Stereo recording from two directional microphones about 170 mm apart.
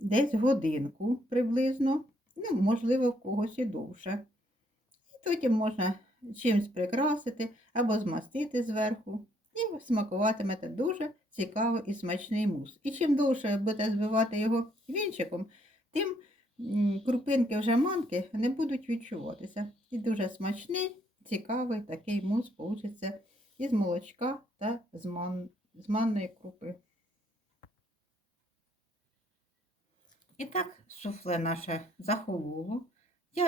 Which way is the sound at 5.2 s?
50° right (ahead or behind).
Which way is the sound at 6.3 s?
50° right (ahead or behind).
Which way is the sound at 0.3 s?
50° right (ahead or behind).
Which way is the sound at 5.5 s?
30° right (ahead or behind).